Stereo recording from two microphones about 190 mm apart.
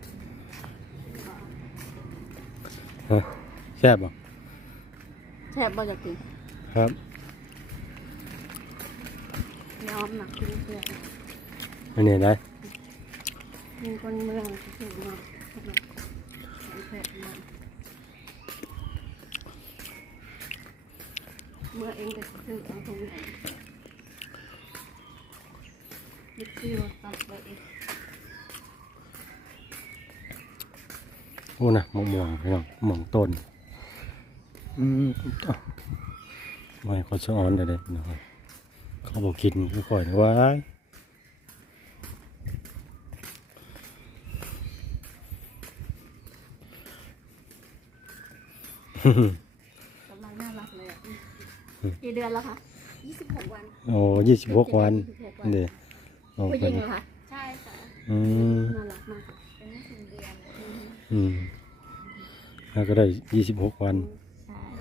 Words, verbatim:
แซ่บบ่แซ่บบ่จะกินครับยอมหนักกินเพื่อนอันนี้ได้มีคนเมืองที่ถูกมาแซ่บมากเมื่อเองจะซื้อเอาตรงไหนยึดซื้อตัดไปเองโอ้นะมะม่วงพี่น้องมะม่วงต้นอืมไม่เขาช้อนได้เลยนะครับเขาบอกกินคือก่อยนะว่ากำลังน่ารักเลยกี่เดือนแล้วคะยี่สิบหกวันโอ้ยี่สิบหกวันเดี๋ยวผู้หญิงเหรอคะใช่ค่ะอืมน่ารักมากเป็นหนึ่งเดือนอืมแล้วก็ได้ยี่สิบหกวัน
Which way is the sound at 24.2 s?
35° left (ahead or behind).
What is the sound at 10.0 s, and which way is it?
Speech, 40° left (ahead or behind).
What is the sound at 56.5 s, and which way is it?
Speech, 60° right (ahead or behind).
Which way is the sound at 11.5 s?
20° left (ahead or behind).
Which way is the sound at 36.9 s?
30° left (ahead or behind).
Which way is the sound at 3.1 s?
35° left (ahead or behind).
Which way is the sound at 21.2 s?
35° left (ahead or behind).